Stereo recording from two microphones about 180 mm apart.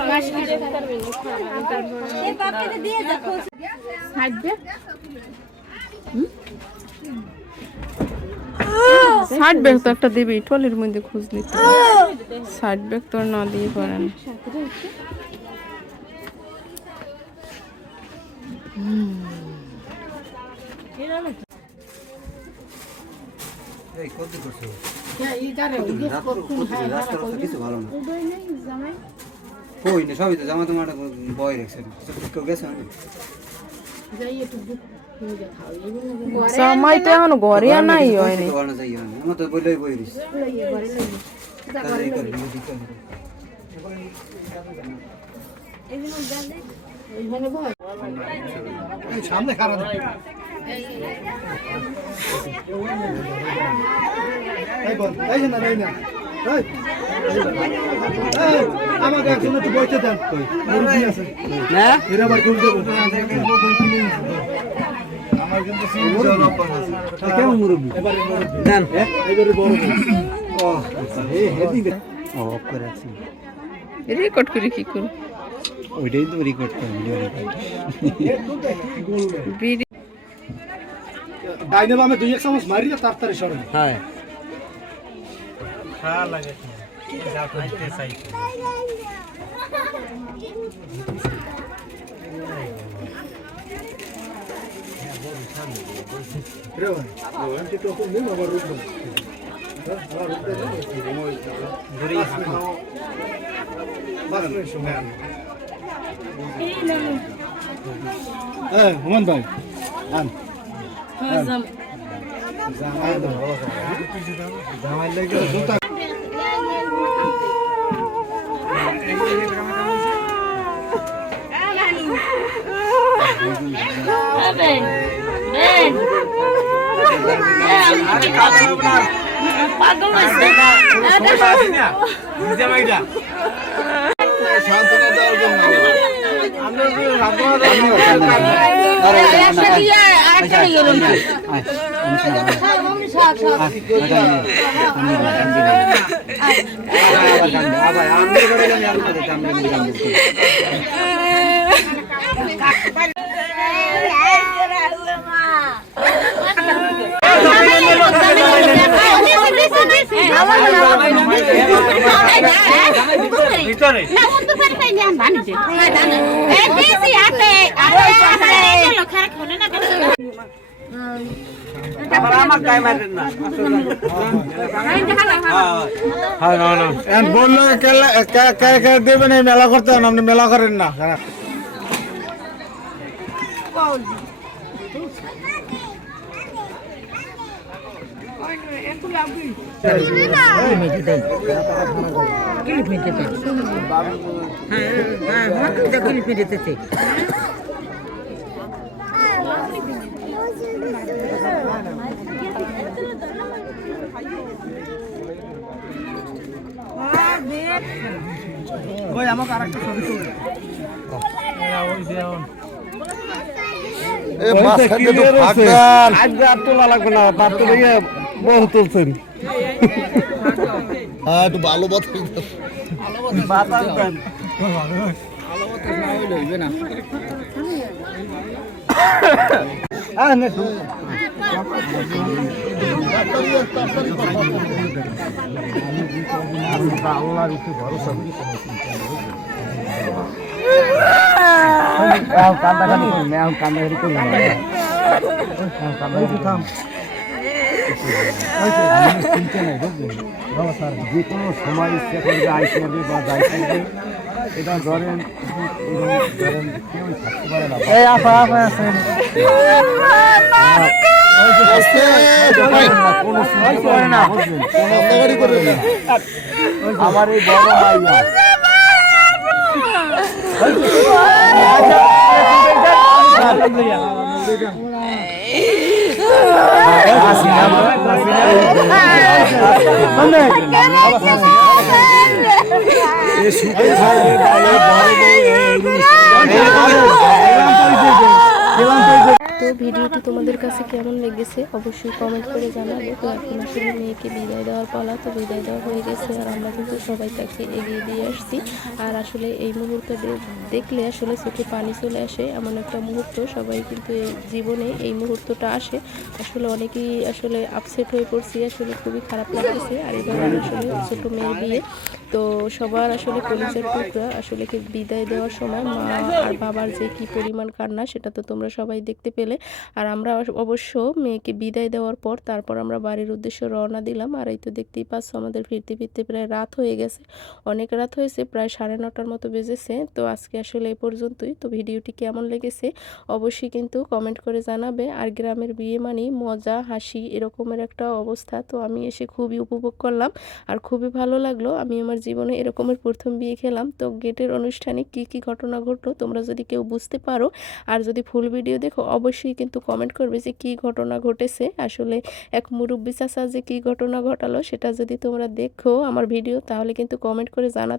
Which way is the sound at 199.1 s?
30° right (ahead or behind).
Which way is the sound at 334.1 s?
30° left (ahead or behind).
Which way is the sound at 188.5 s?
40° left (ahead or behind).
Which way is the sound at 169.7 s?
25° right (ahead or behind).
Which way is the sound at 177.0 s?
50° left (ahead or behind).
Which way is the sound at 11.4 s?
15° left (ahead or behind).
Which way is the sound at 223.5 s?
25° right (ahead or behind).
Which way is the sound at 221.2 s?
40° left (ahead or behind).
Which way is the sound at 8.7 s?
10° left (ahead or behind).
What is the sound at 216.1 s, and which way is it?
A man's voice, 50° left (ahead or behind).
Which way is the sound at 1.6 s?
30° left (ahead or behind).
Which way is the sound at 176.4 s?
10° left (ahead or behind).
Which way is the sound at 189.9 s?
20° left (ahead or behind).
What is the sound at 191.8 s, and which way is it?
Speech, 40° right (ahead or behind).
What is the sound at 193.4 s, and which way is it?
Speech, 45° right (ahead or behind).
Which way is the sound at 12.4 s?
Centre (ahead or behind).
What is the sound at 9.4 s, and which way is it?
A woman's voice, centre (ahead or behind).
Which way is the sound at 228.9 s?
15° right (ahead or behind).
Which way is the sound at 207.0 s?
40° right (ahead or behind).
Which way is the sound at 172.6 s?
10° right (ahead or behind).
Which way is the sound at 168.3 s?
10° right (ahead or behind).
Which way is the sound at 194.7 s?
65° right (ahead or behind).